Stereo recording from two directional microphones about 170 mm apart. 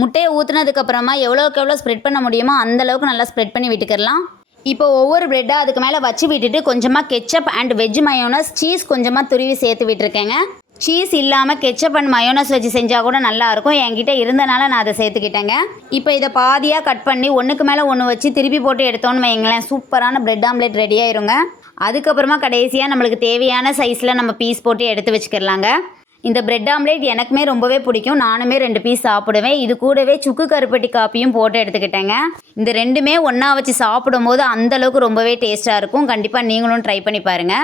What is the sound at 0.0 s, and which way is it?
A woman's voice, 25° left (ahead or behind).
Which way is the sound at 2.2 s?
15° left (ahead or behind).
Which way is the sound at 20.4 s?
25° left (ahead or behind).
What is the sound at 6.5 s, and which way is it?
A woman's voice, centre (ahead or behind).